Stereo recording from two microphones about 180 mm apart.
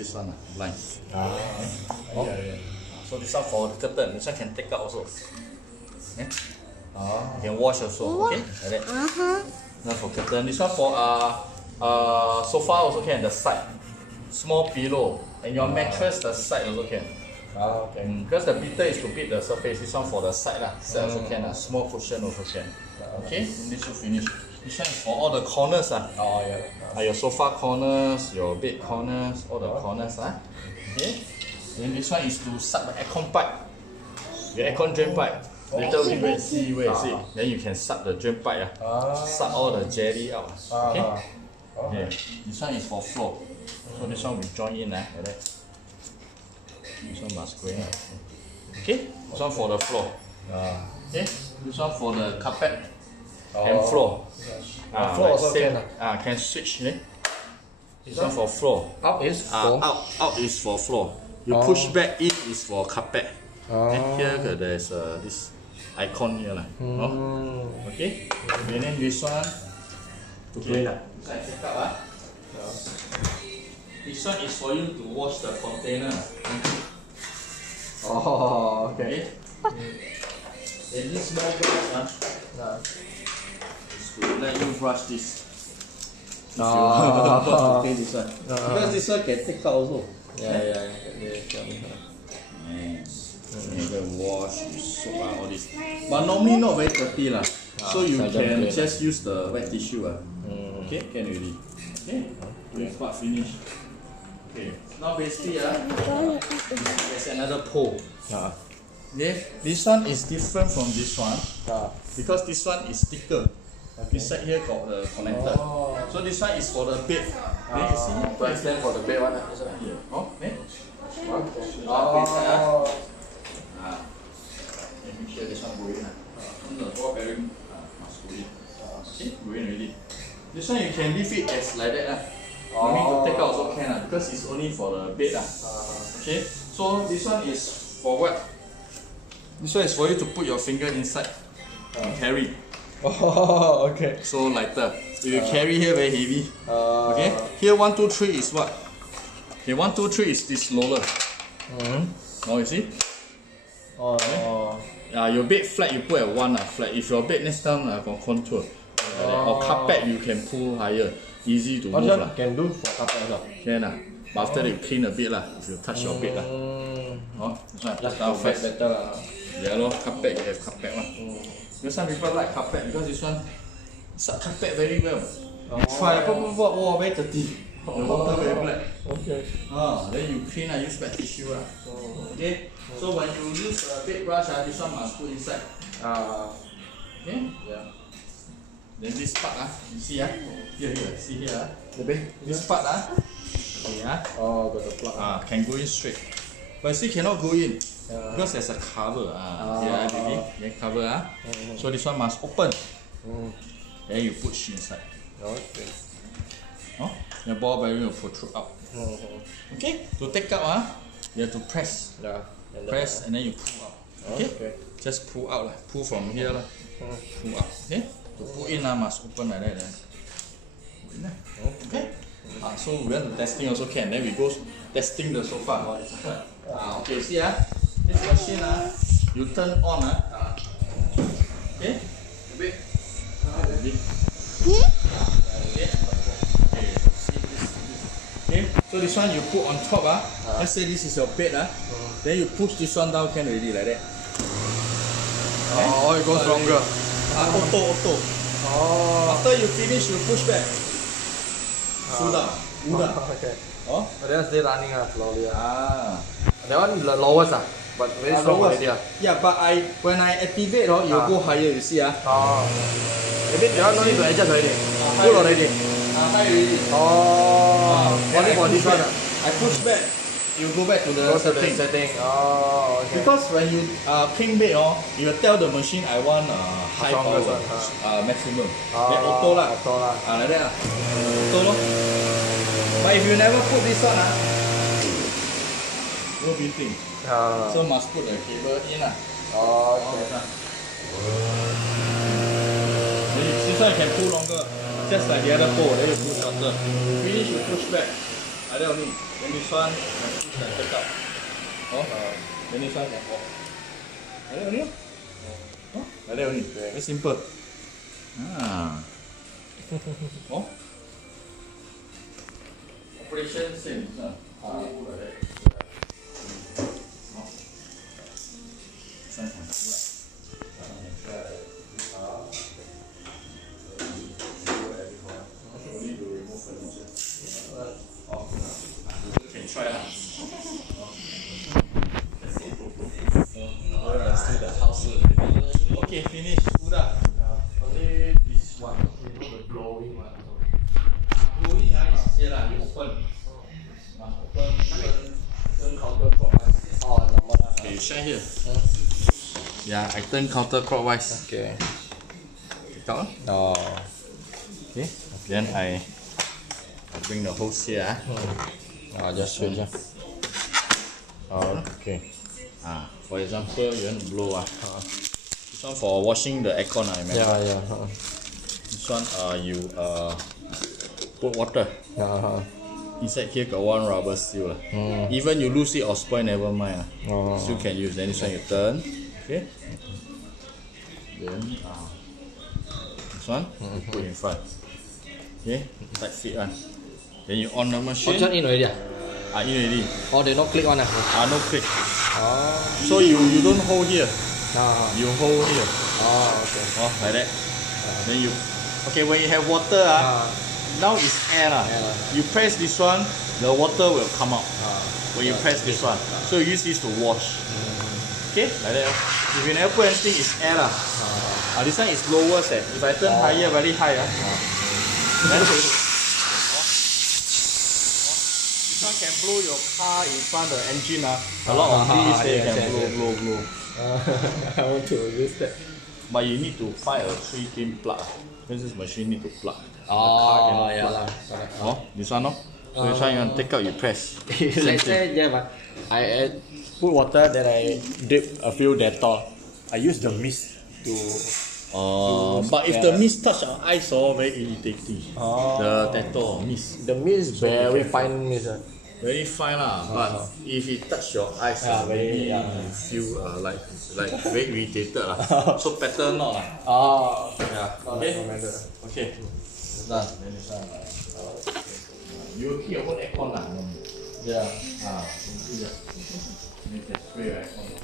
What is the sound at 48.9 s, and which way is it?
A man's voice, 5° right (ahead or behind).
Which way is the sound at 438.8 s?
40° left (ahead or behind).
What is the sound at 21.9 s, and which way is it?
A man's voice, 5° right (ahead or behind).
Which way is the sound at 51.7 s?
5° left (ahead or behind).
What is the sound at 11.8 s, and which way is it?
A man's voice, 10° right (ahead or behind).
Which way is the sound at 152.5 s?
30° right (ahead or behind).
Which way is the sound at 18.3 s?
5° right (ahead or behind).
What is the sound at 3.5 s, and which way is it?
Speech, 10° left (ahead or behind).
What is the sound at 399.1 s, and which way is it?
Speech, 20° right (ahead or behind).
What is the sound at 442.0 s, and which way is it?
Speech, 30° right (ahead or behind).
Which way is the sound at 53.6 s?
15° right (ahead or behind).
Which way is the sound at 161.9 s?
35° left (ahead or behind).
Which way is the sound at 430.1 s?
60° left (ahead or behind).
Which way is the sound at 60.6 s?
Centre (ahead or behind).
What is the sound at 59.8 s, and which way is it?
Speech, 15° right (ahead or behind).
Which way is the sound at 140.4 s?
5° right (ahead or behind).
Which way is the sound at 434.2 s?
60° left (ahead or behind).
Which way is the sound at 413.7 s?
15° right (ahead or behind).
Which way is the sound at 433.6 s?
5° left (ahead or behind).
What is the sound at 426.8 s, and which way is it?
Speech, 5° right (ahead or behind).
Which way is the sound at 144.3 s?
Centre (ahead or behind).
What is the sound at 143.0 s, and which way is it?
Speech, 45° left (ahead or behind).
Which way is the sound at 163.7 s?
20° right (ahead or behind).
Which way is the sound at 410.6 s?
15° right (ahead or behind).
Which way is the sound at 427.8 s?
5° left (ahead or behind).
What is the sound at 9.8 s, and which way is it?
Speech, 20° left (ahead or behind).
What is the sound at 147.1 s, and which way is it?
Speech, centre (ahead or behind).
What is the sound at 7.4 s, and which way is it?
A man's voice, 10° left (ahead or behind).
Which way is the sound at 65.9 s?
5° right (ahead or behind).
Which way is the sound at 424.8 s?
55° left (ahead or behind).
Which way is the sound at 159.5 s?
35° right (ahead or behind).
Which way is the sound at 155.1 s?
30° right (ahead or behind).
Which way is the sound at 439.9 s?
55° left (ahead or behind).